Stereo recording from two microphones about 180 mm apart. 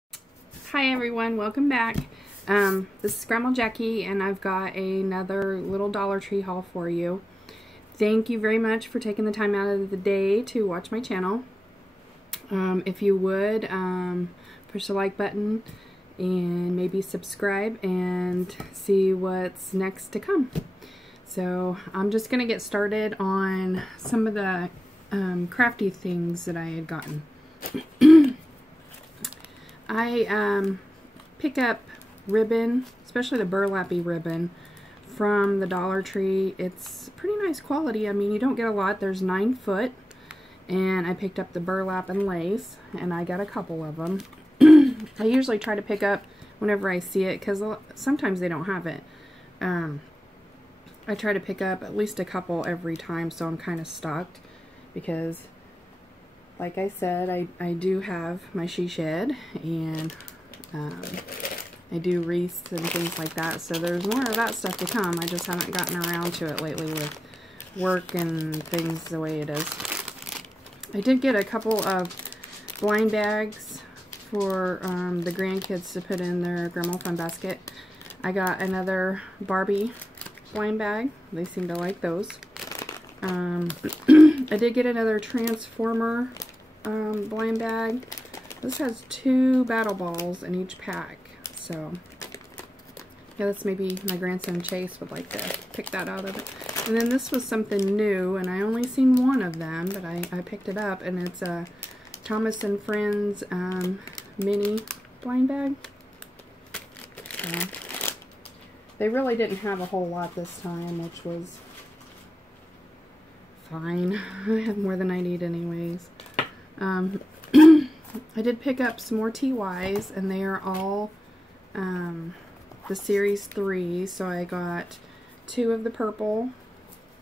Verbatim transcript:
Hi everyone, welcome back. Um, this is Grandma Jackie and I've got another little Dollar Tree haul for you. Thank you very much for taking the time out of the day to watch my channel. Um, if you would, um, push the like button and maybe subscribe and see what's next to come. So I'm just going to get started on some of the um, crafty things that I had gotten. I um, pick up ribbon, especially the burlappy ribbon, from the Dollar Tree. It's pretty nice quality. I mean, you don't get a lot. There's nine foot, and I picked up the burlap and lace, and I got a couple of them. I usually try to pick up whenever I see it, because sometimes they don't have it. Um, I try to pick up at least a couple every time, so I'm kind of stocked, because like I said, I, I do have my she shed, and um, I do wreaths and things like that, so there's more of that stuff to come. I just haven't gotten around to it lately with work and things the way it is. I did get a couple of blind bags for um, the grandkids to put in their Grandma Fun Basket. I got another Barbie blind bag. They seem to like those. Um, I did get another Transformer um, blind bag. This has two battle balls in each pack. So, yeah, that's maybe my grandson Chase would like to pick that out of it. And then this was something new, and I only seen one of them, but I, I picked it up, and it's a Thomas and Friends um, mini blind bag. So, they really didn't have a whole lot this time, which was fine. I have more than I need anyways. Um, I did pick up some more T Ys, and they are all um, the series three. So I got two of the purple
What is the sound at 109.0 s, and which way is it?
Speech, 10° left (ahead or behind).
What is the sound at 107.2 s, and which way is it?
Crumpling, 10° left (ahead or behind).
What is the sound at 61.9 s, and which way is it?
Speech, centre (ahead or behind).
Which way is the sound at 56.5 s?
15° left (ahead or behind).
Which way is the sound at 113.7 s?
5° right (ahead or behind).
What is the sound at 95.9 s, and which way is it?
Speech, 5° right (ahead or behind).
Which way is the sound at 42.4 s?
Centre (ahead or behind).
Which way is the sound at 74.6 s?
Centre (ahead or behind).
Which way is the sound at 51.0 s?
Centre (ahead or behind).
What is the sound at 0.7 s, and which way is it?
A woman's voice, centre (ahead or behind).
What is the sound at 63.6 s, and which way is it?
Speech, centre (ahead or behind).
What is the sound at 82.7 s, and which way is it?
Crumpling, 20° left (ahead or behind).